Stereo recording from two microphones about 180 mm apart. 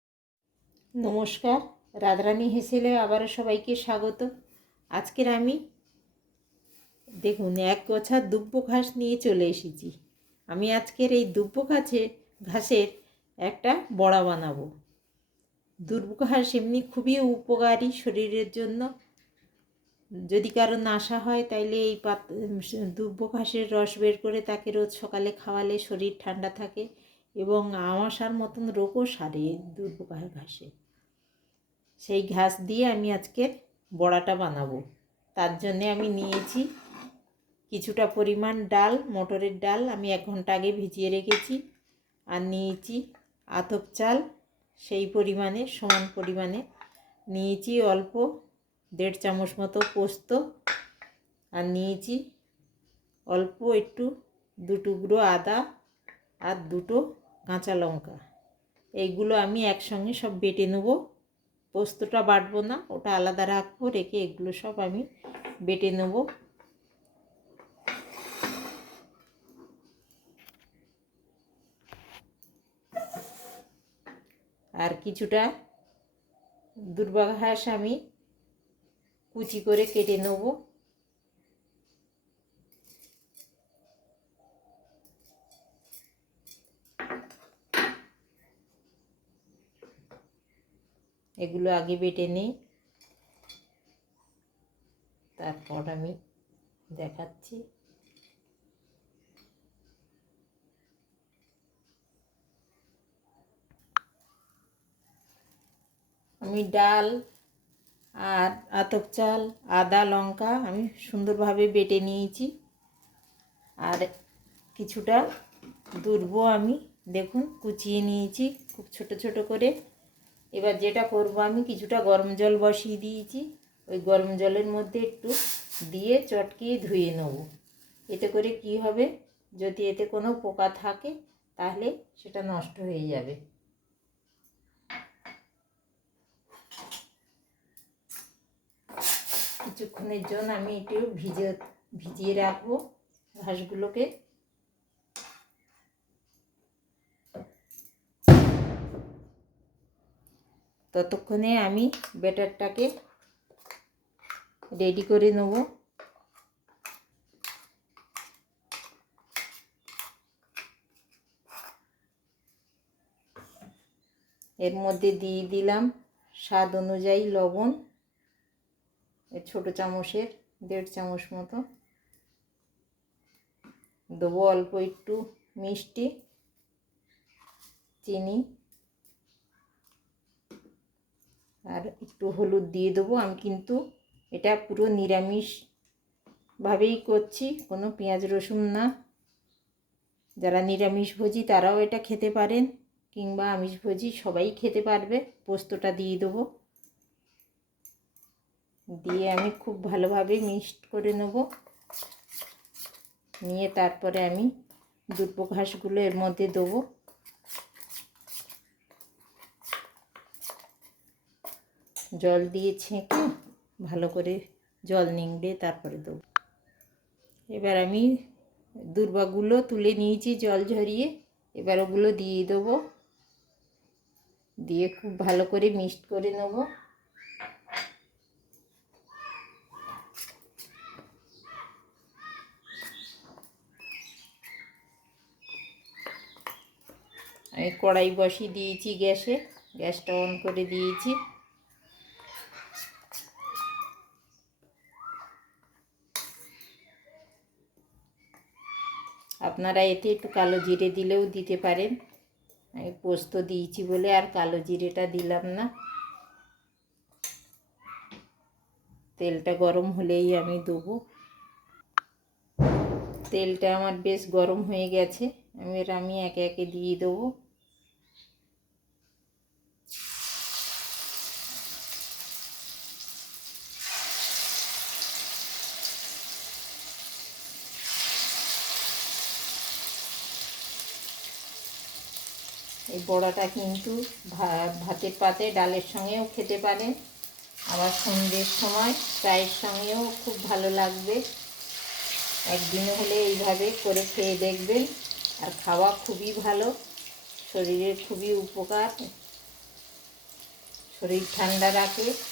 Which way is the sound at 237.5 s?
50° right (ahead or behind).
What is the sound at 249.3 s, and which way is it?
A woman's voice, 50° right (ahead or behind).